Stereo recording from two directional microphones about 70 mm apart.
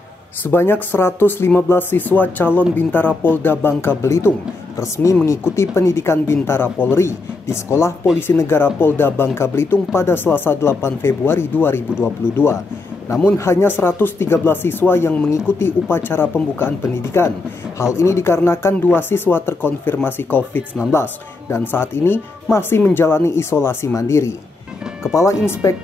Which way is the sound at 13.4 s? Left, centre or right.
Left.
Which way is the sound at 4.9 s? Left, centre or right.
Left.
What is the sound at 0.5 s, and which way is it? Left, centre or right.
Speech, left.